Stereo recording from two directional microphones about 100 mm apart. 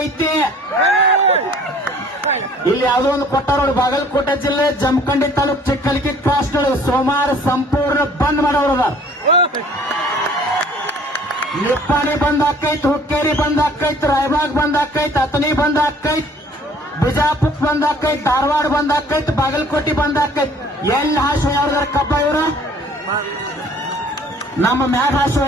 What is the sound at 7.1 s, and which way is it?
A man's voice, 25° left (ahead or behind).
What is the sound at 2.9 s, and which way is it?
A man's voice, 30° left (ahead or behind).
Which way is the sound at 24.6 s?
25° left (ahead or behind).